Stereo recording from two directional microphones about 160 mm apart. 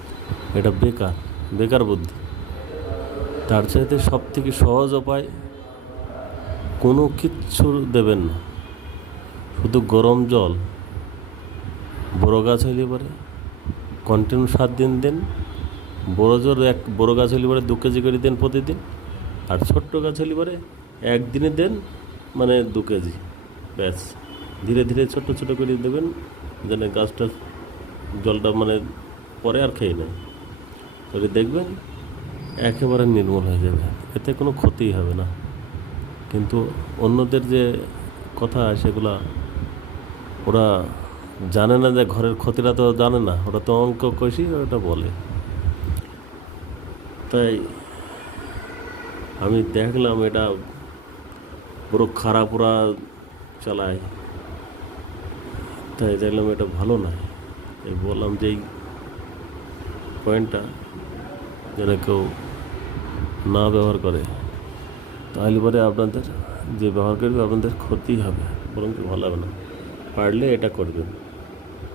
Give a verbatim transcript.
এটা বেকার বেকার বুদ্ধি। তার চাইতে সব থেকে সহজ উপায়, কোনো কিচ্ছু দেবেন না, শুধু গরম জল বড় গাছ হইলে পরে কন্টিনিউ সাত দিন দেন। বড় জল এক বড় গাছ হইলে পরে দু কেজি করে দেন প্রতিদিন, আর ছোট্ট গাছ হইলে পরে একদিনে দেন মানে দু কেজি ব্যাস। ধীরে ধীরে ছোট ছোট করে দেবেন যেন গাছটা জলটা মানে পরে আর খেয়ে নেয়, তবে দেখবেন একেবারে নির্মূল হয়ে যাবে, এতে কোনো ক্ষতিই হবে না। কিন্তু অন্যদের যে কথা সেগুলা ওরা জানে না, যে ঘরের ক্ষতিটা তো জানে না, ওরা তো অঙ্ক কষি ওটা বলে। তাই আমি দেখলাম এটা পুরো খারাপ ওরা চালায়, তাই দেখলাম এটা ভালো নয়। এই বললাম যে এই পয়েন্টটা যেন কেউ না ব্যবহার করে, তাহলে পরে আপনাদের যে ব্যবহার করবে আপনাদের ক্ষতি হবে, বরং ভালো হবে না। পারলে এটা করবেন।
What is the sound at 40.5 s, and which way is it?
A man's voice, 55° right (ahead or behind).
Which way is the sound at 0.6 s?
55° right (ahead or behind).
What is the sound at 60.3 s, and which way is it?
Speech, 60° right (ahead or behind).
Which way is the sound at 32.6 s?
55° right (ahead or behind).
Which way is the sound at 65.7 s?
45° right (ahead or behind).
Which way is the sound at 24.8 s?
55° right (ahead or behind).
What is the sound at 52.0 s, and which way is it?
Speech, 60° right (ahead or behind).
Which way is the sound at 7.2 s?
55° right (ahead or behind).